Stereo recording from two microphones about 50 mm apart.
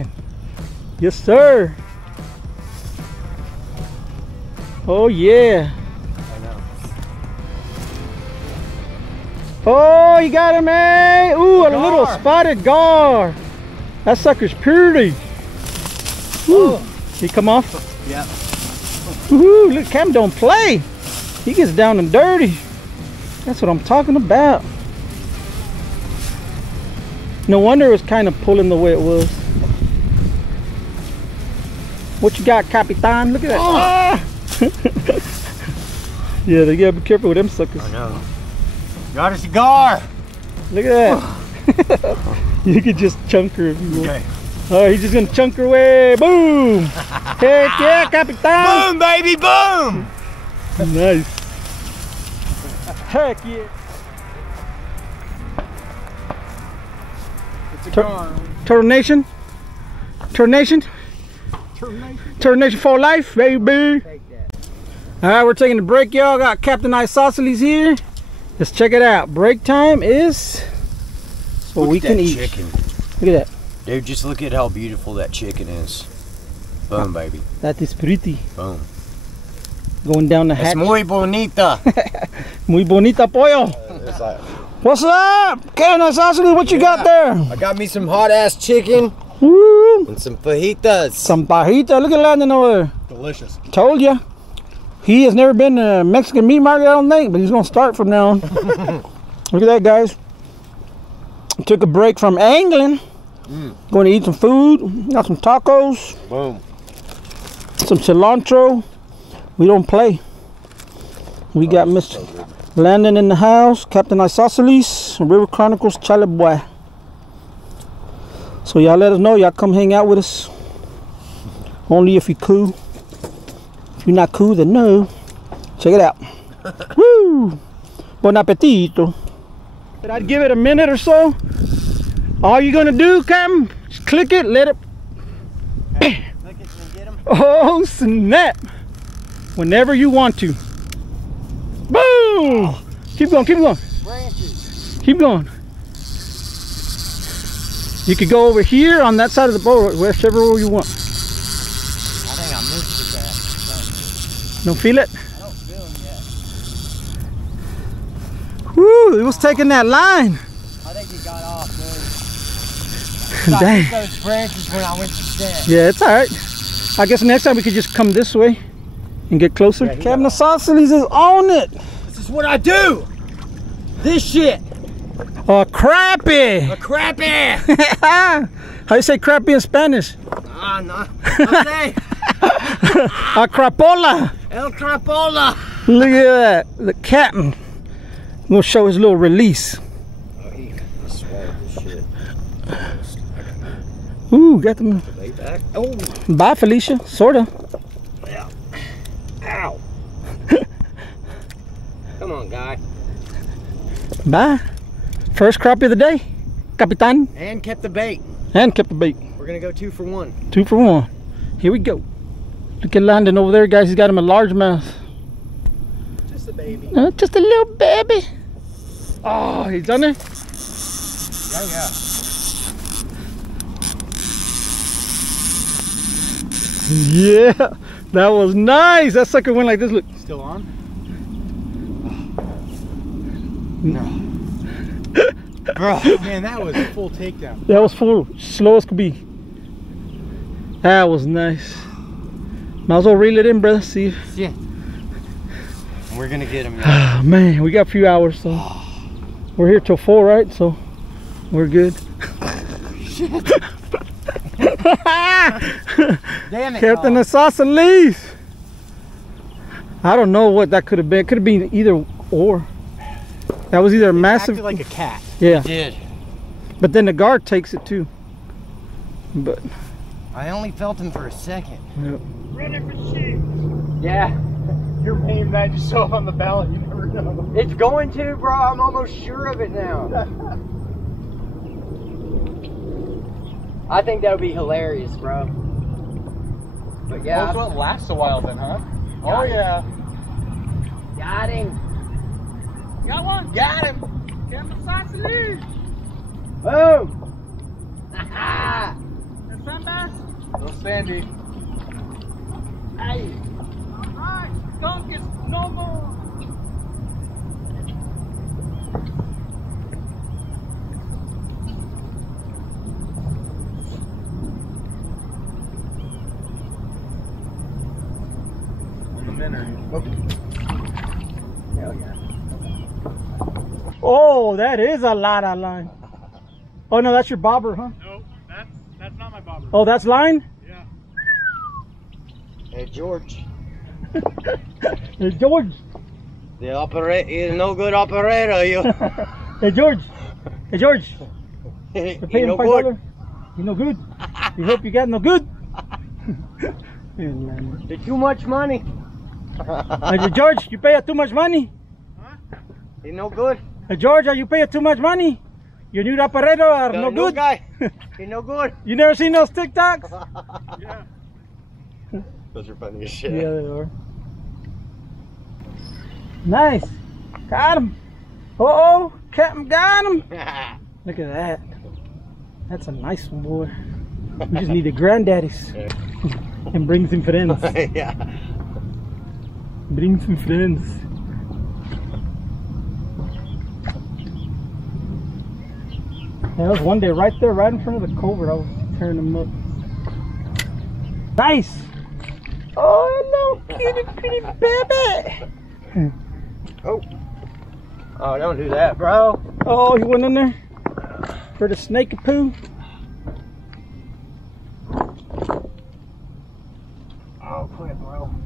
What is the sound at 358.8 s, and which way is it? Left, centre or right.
Speech, left.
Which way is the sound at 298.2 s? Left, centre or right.
Left.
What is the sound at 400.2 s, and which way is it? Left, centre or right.
Speech, left.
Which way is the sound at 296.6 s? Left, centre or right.
Left.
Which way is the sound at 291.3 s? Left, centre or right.
Left.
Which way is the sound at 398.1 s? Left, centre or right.
Centre.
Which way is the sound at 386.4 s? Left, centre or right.
Right.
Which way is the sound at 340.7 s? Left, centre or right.
Left.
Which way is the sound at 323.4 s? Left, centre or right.
Left.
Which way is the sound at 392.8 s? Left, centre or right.
Left.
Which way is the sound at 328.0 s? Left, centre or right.
Right.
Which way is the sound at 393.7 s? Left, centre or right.
Left.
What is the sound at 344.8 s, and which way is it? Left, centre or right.
Speech, left.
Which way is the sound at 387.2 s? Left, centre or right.
Left.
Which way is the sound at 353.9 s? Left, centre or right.
Left.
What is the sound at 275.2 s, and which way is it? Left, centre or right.
Speech, left.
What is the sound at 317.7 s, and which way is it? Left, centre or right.
Vehicle, right.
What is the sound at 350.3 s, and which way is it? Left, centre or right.
Speech, left.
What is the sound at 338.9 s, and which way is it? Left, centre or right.
Speech, left.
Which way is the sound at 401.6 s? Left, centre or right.
Left.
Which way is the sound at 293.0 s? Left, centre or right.
Left.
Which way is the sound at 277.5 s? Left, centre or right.
Left.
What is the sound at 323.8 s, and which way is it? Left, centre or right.
Speech, left.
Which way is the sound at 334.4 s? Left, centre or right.
Left.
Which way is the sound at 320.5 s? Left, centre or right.
Centre.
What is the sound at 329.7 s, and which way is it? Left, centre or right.
Speech, left.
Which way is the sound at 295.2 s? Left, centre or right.
Left.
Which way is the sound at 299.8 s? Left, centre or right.
Left.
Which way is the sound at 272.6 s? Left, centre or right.
Left.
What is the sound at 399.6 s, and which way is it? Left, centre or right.
Speech, left.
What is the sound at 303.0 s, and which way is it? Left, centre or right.
Vehicle, left.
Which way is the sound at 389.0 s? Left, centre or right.
Left.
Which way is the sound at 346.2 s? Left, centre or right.
Left.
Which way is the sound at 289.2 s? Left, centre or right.
Left.